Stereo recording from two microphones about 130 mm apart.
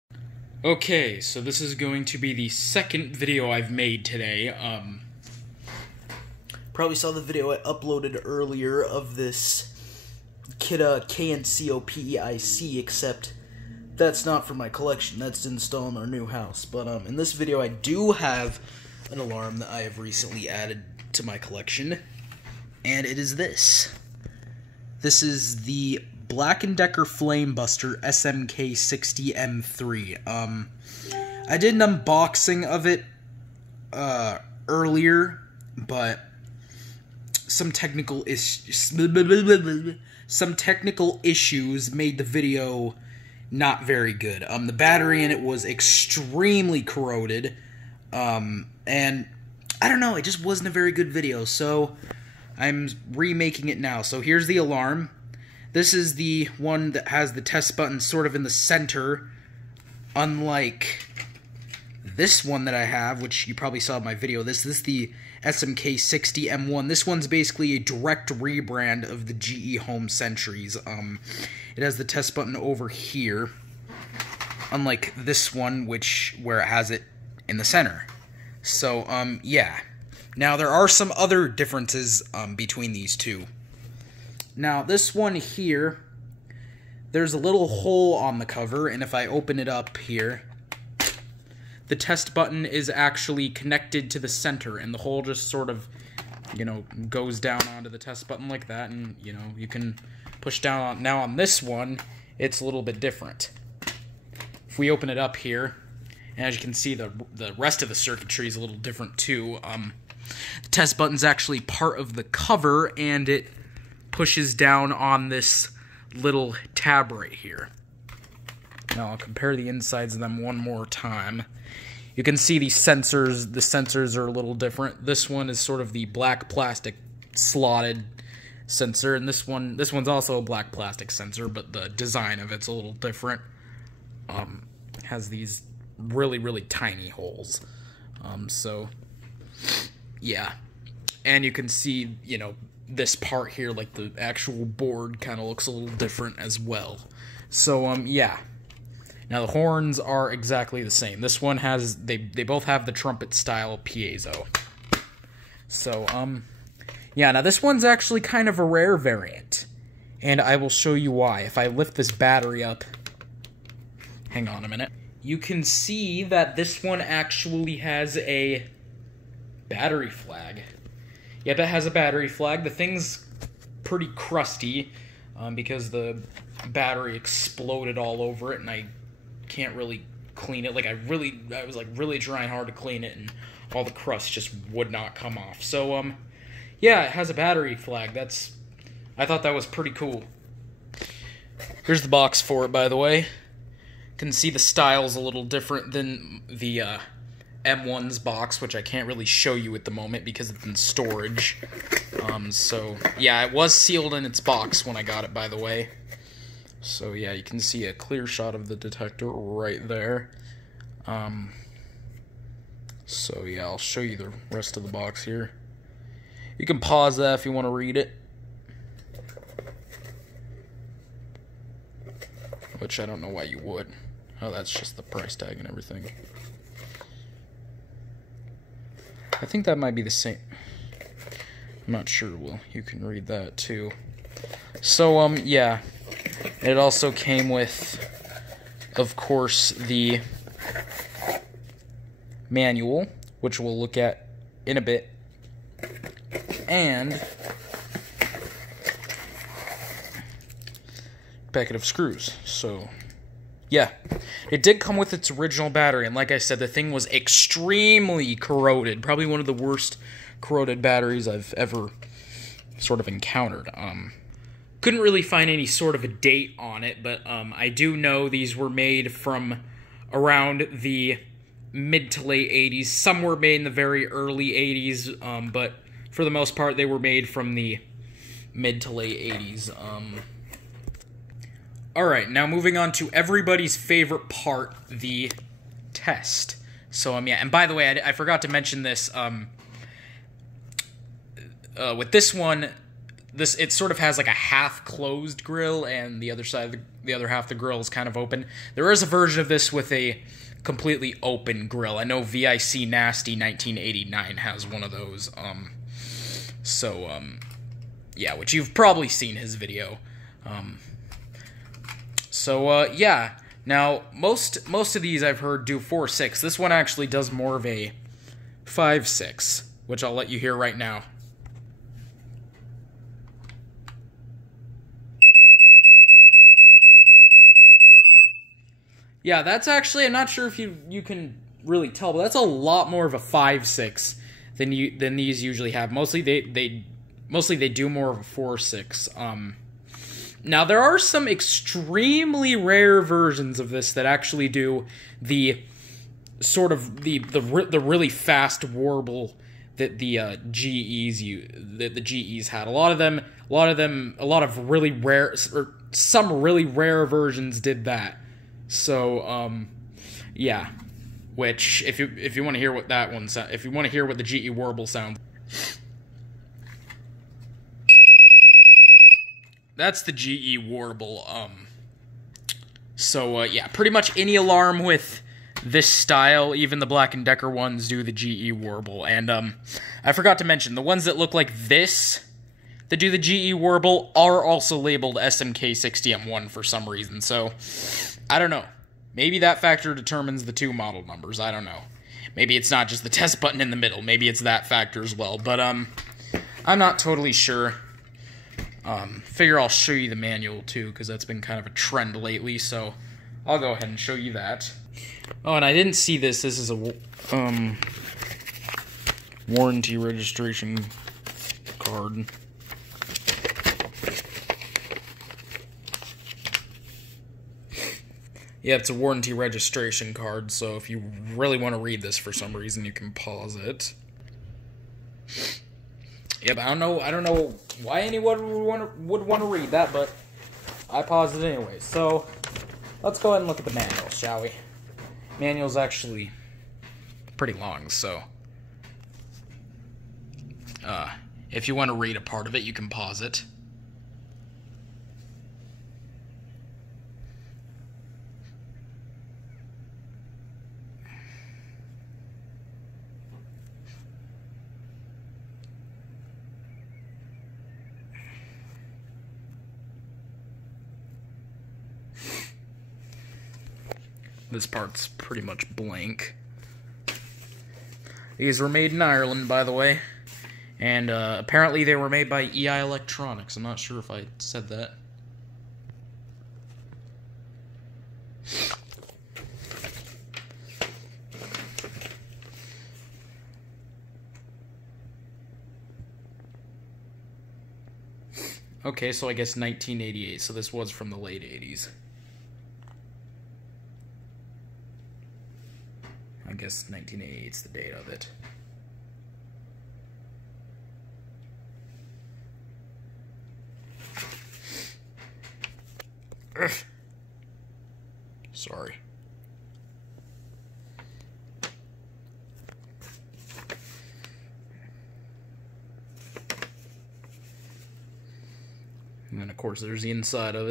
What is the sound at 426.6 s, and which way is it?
Speech, 30° right (ahead or behind).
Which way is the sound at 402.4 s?
5° right (ahead or behind).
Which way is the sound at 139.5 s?
30° right (ahead or behind).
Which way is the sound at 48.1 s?
5° left (ahead or behind).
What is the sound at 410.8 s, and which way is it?
Shuffling cards, 40° right (ahead or behind).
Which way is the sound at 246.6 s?
20° right (ahead or behind).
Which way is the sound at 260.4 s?
5° left (ahead or behind).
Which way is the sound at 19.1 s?
15° right (ahead or behind).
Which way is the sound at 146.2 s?
25° right (ahead or behind).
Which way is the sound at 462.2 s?
Centre (ahead or behind).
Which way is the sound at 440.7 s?
Centre (ahead or behind).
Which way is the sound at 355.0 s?
5° right (ahead or behind).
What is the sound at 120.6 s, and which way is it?
Speech, centre (ahead or behind).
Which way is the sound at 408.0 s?
60° right (ahead or behind).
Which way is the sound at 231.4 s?
Centre (ahead or behind).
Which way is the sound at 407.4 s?
15° right (ahead or behind).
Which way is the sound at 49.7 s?
Centre (ahead or behind).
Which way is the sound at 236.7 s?
15° right (ahead or behind).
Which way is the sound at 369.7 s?
Centre (ahead or behind).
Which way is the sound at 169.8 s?
Centre (ahead or behind).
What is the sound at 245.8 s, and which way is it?
Crushing, 5° right (ahead or behind).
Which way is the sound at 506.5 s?
5° right (ahead or behind).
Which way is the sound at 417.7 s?
15° right (ahead or behind).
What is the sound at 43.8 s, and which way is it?
Speech, 5° left (ahead or behind).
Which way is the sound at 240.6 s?
25° right (ahead or behind).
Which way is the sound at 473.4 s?
Centre (ahead or behind).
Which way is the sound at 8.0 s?
30° left (ahead or behind).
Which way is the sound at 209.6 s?
Centre (ahead or behind).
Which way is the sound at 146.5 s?
35° right (ahead or behind).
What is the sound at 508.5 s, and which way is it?
Speech, centre (ahead or behind).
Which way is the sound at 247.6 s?
45° right (ahead or behind).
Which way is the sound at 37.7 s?
Centre (ahead or behind).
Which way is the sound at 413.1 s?
70° right (ahead or behind).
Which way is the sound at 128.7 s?
30° right (ahead or behind).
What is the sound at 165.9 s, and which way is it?
Speech, 5° left (ahead or behind).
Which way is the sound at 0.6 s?
Centre (ahead or behind).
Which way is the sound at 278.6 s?
35° right (ahead or behind).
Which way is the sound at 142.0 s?
5° right (ahead or behind).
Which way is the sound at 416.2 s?
55° right (ahead or behind).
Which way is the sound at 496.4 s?
15° right (ahead or behind).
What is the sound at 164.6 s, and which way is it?
A man's voice, centre (ahead or behind).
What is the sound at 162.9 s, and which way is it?
Typing, 25° right (ahead or behind).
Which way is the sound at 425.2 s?
Centre (ahead or behind).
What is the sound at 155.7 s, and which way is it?
Speech, 20° right (ahead or behind).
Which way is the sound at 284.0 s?
Centre (ahead or behind).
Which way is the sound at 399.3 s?
10° right (ahead or behind).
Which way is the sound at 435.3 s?
5° right (ahead or behind).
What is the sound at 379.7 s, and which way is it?
Speech, 25° right (ahead or behind).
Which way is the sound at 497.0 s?
15° right (ahead or behind).